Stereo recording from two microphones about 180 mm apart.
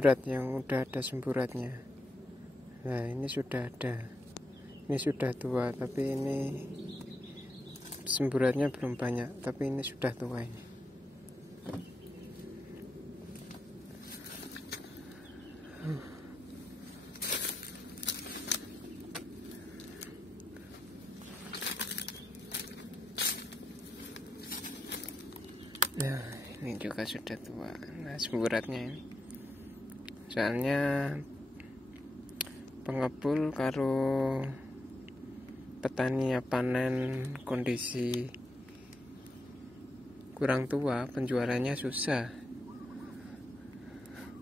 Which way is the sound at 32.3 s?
5° right (ahead or behind).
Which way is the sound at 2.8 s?
10° right (ahead or behind).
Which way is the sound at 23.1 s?
60° left (ahead or behind).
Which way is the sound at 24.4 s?
55° left (ahead or behind).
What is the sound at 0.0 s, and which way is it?
Speech, 5° right (ahead or behind).